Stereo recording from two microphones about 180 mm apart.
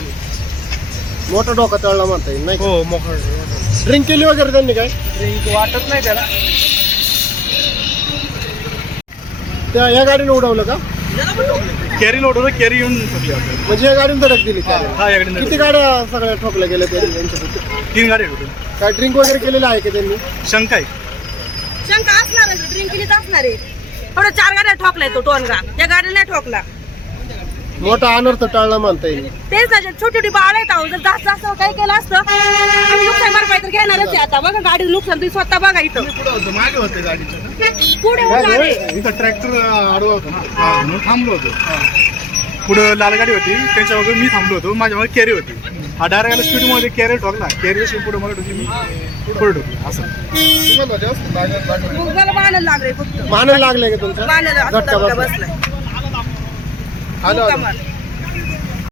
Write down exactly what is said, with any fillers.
मोठा डोका तळला म्हणता येईल नाही? हो मोठा. ड्रिंक केली वगैरे त्यांनी? काय ड्रिंक वाटत नाही त्याला. त्या या गाडीने उडवलं का? कॅरीला उडवलं, कॅरी येऊन ठोकली आपल्याला. म्हणजे या गाडीने धडक दिली? हा या गाडीने. किती गाड्या सगळ्या ठोकल्या गेल्या त्यांच्यासाठी? तीन गाड्या होत्या. काय ड्रिंक वगैरे केलेलं आहे का त्यांनी? शंका आहे. शंका असणार, ड्रिंक केलीच असणार आहे. थोडं चार गाड्या ठोकलाय तो टोनगा, त्या गाडीला नाही ठोकला. मोठा अनर्थ टाळला म्हणता येईल. तेच ना, छोटी छोटी बाळ आहेत. जर जास्त जास्त काय केलं असतं नुकसान भरपाई तर घेणारच आहे. आता बघा गाडी नुकसान तुम्ही स्वतः बघा. इथं मागे होते गाडीचं, पुढे होणार इथं ट्रॅक्टर आडवा होता ना, म्हणून थांबलो होतो. पुढे लाल गाडी होती त्यांच्या वगैरे मी थांबलो होतो. माझ्या मागे कॅरी होती. हा डायरेक्ट स्पीड मध्ये कॅरी ठोकला. कॅरी स्पीड पुढे मला ठोकली, मी पुढे ठोकली. असं मानायला लागले. फक्त मानायला लागले का तुमचं? झटका बसलाय.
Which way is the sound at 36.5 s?
60° left (ahead or behind).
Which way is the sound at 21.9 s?
65° right (ahead or behind).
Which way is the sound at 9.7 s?
10° right (ahead or behind).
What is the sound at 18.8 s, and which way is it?
Speech, 15° right (ahead or behind).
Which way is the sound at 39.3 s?
60° left (ahead or behind).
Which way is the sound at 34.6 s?
20° left (ahead or behind).